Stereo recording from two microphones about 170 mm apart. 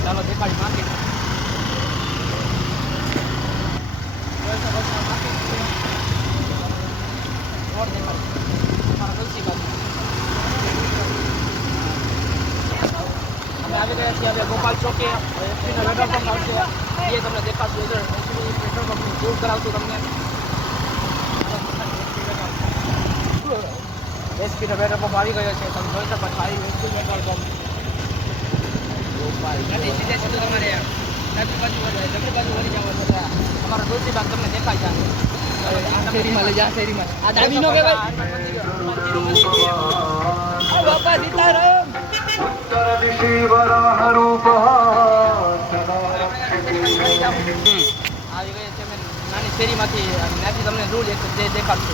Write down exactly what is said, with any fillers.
ચાલો દેખાડી market market છે રોડ દેખાડી અમારા ગલસી બાજુ અમે આવી ગયા છીએ હવે ગોપાલ ચોકે એચપીના પેટ્રોલ પંપ આવશે એ તમને દેખાડશું ઇધર એચપી પેટ્રોલ પંપનું ટૂર કરાવશું તમને એચપીનો પેટ્રોલ પંપ આવી ગયો છે તમે જોઈ શકો છો આવી એચપી પેટ્રોલ પંપ સીધે સીધું તમારે ડાબી બાજુ જમણી બાજુ વળી જવાનું છે તમારો તુલસી બાગ તમને દેખાય જશે આ શેરીમાં લઈ જા શેરીમાં આ ડાબી નો કહેવાય આ બાપા સીતારામ ઉત્તર દિશી વરાહ રૂપ આવી ગઈ છે મેં નાની શેરીમાંથી ત્યાંથી તમને દૂર એક દેખાડશું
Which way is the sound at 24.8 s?
10° left (ahead or behind).